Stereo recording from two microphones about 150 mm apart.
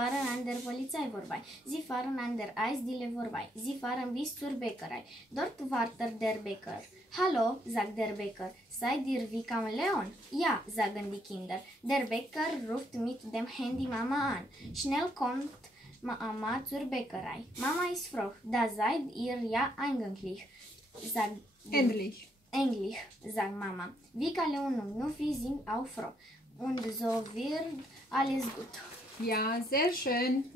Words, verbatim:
Fahren an der Polizei vorbei. Sie fahren an der Eisdiele vorbei. Sie fahren bis zur Bäckerei. Dort wartet der Bäcker. Hallo, sagt der Bäcker. Seid ihr wie Chamäleon? Ja, sagen die Kinder. Der Bäcker ruft mit dem Handy Mama an. Schnell kommt Mama zur Bäckerei. Mama ist froh. Da seid ihr ja eigentlich. Sagt Endlich. Endlich, sagt Mama. Vika, Leon und Nufi sind auch froh. Und so wird alles gut. Ja, sehr schön.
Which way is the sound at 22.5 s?
Centre (ahead or behind).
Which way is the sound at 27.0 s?
Centre (ahead or behind).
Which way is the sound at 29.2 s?
85° left.